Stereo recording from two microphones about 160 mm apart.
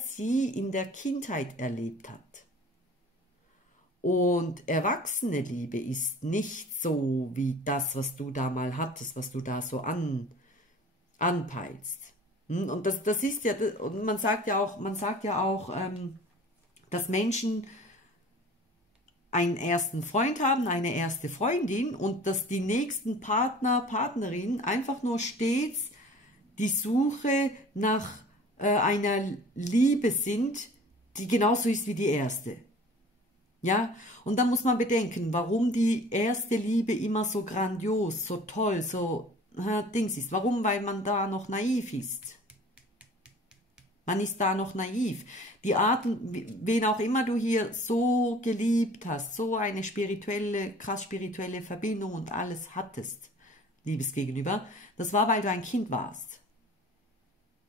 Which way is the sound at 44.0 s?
50° left (ahead or behind).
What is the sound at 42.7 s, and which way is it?
Finger snapping, 5° right (ahead or behind).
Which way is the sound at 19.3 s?
50° left (ahead or behind).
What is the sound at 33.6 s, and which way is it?
A woman's voice, 50° left (ahead or behind).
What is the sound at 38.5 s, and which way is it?
A woman's voice, 50° left (ahead or behind).